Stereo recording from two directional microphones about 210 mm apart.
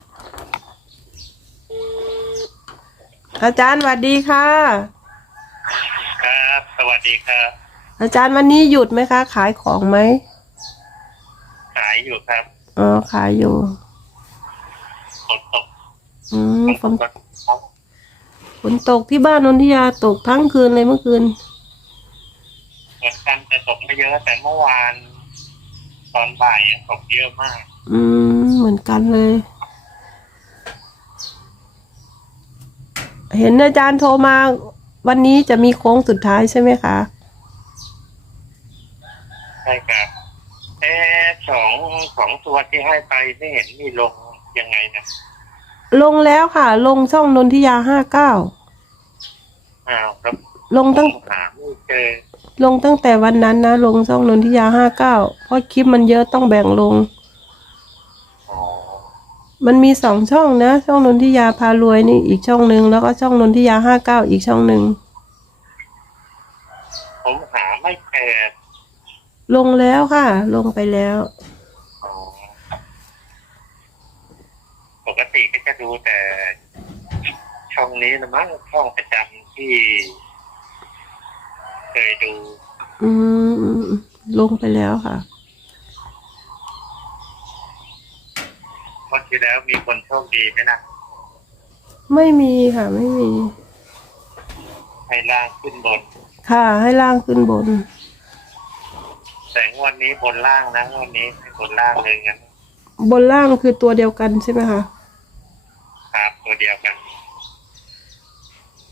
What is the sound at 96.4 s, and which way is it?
Speech, 10° left (ahead or behind).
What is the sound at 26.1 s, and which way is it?
Speech, 40° right (ahead or behind).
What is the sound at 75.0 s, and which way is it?
Telephone, 40° right (ahead or behind).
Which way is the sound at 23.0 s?
40° right (ahead or behind).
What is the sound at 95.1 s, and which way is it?
Speech, 40° right (ahead or behind).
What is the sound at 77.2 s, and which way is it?
Speech, 40° right (ahead or behind).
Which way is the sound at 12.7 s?
10° left (ahead or behind).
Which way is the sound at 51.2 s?
40° right (ahead or behind).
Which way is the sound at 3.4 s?
Centre (ahead or behind).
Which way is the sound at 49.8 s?
40° right (ahead or behind).